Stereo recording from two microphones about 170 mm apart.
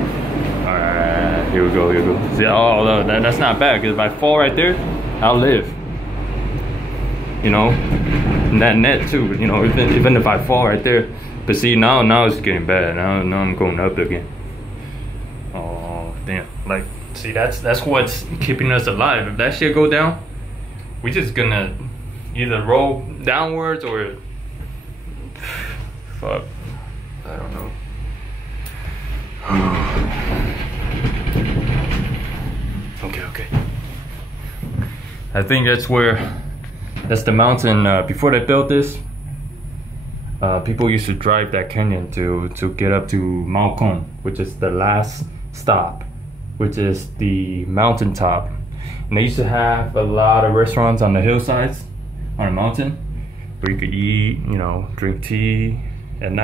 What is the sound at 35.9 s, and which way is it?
Speech, 5° left (ahead or behind).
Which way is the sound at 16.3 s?
5° left (ahead or behind).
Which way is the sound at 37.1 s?
20° right (ahead or behind).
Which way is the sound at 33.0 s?
10° right (ahead or behind).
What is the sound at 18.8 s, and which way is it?
Speech, centre (ahead or behind).